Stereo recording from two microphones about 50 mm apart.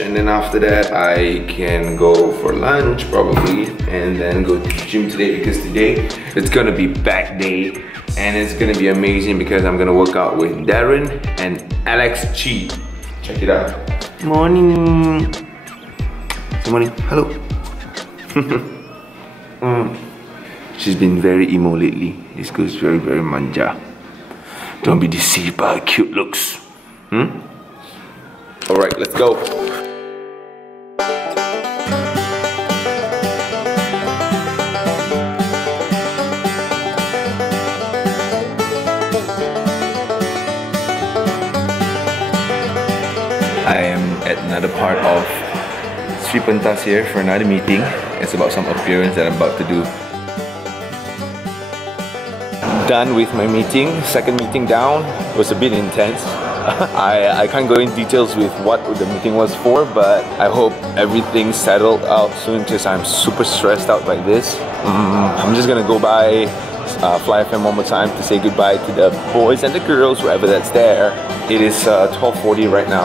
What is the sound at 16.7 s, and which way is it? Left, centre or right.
Speech, centre.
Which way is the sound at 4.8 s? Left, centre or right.
Centre.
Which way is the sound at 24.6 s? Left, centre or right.
Centre.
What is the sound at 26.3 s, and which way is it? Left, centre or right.
A man's voice, right.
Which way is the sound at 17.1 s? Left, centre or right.
Right.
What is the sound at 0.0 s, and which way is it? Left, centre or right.
Speech, centre.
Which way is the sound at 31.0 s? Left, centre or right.
Centre.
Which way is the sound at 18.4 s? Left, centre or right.
Centre.